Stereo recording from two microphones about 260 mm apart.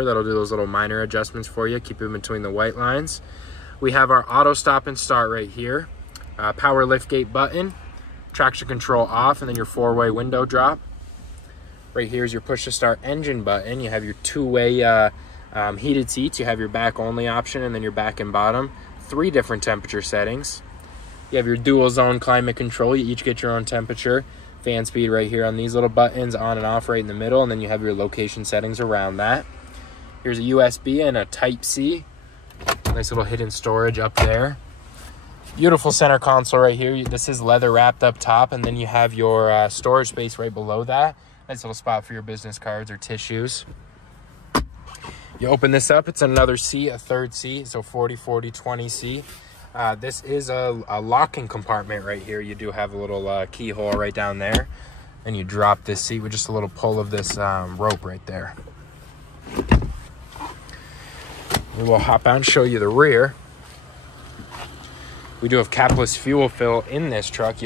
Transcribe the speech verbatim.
That'll do those little minor adjustments for you, keep in between the white lines. We have our auto stop and start right here. Uh, power liftgate button, traction control off, and then your four-way window drop. Right here is your push to start engine button. You have your two-way uh, um, heated seats. You have your back only option and then your back and bottom. Three different temperature settings. You have your dual zone climate control. You each get your own temperature. Fan speed right here on these little buttons, on and off right in the middle, and then you have your location settings around that. Here's a U S B and a Type C. Nice little hidden storage up there. Beautiful center console right here. This is leather wrapped up top, and then you have your uh, storage space right below that. Nice little spot for your business cards or tissues. You open this up, it's another seat, a third seat, so forty, forty, twenty seat. Uh, this is a, a locking compartment right here. You do have a little uh, keyhole right down there, and you drop this seat with just a little pull of this um, rope right there. We will hop out and show you the rear. We do have capless fuel fill in this truck. You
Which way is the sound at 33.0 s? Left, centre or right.
Centre.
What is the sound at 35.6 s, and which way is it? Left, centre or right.
Speech, centre.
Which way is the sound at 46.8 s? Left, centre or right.
Centre.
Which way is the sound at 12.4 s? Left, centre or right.
Left.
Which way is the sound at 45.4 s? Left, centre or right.
Left.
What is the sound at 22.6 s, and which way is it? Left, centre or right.
Speech, centre.